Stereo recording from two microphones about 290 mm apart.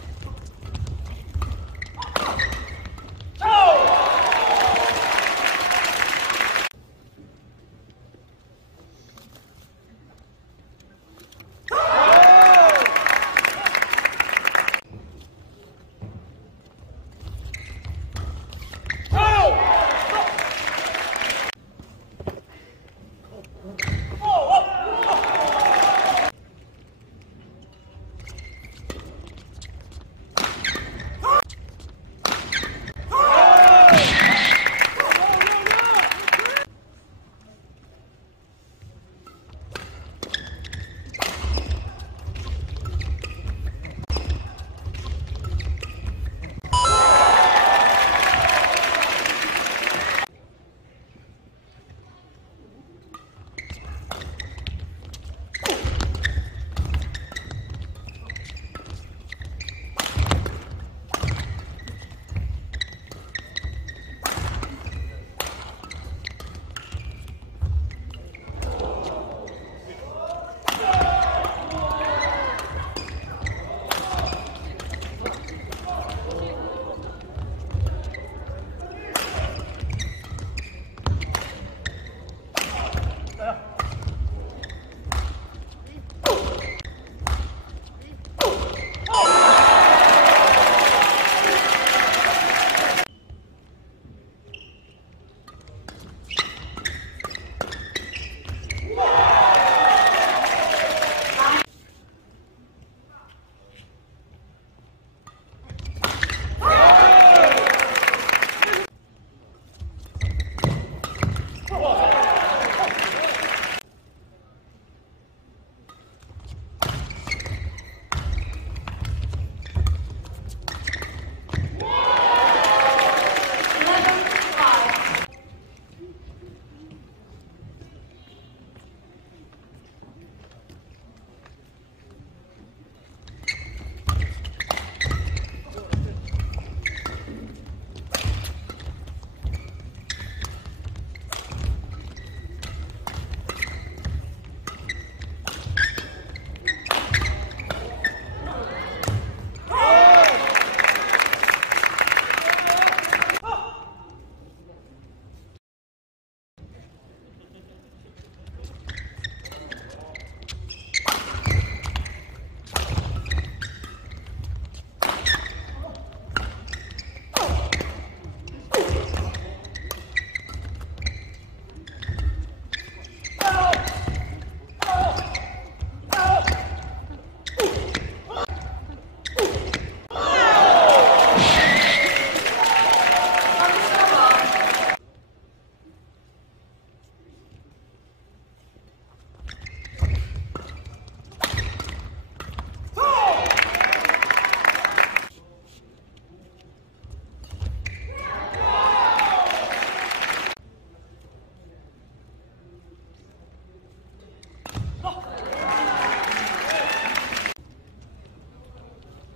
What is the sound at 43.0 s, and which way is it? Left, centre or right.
Music, centre.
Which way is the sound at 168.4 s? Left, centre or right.
Centre.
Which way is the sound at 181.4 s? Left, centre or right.
Centre.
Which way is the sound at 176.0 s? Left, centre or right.
Centre.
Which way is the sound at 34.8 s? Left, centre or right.
Right.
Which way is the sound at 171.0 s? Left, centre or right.
Centre.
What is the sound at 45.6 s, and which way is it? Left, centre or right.
Music, centre.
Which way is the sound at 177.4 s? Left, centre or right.
Centre.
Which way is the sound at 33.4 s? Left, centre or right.
Right.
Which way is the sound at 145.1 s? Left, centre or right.
Centre.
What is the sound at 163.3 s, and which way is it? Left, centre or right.
Music, centre.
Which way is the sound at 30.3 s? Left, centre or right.
Centre.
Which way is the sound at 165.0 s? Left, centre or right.
Centre.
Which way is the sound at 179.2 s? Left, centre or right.
Centre.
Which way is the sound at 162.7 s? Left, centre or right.
Centre.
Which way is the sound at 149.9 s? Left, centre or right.
Right.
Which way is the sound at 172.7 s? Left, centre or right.
Centre.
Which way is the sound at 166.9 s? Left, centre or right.
Centre.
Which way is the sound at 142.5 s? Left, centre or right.
Centre.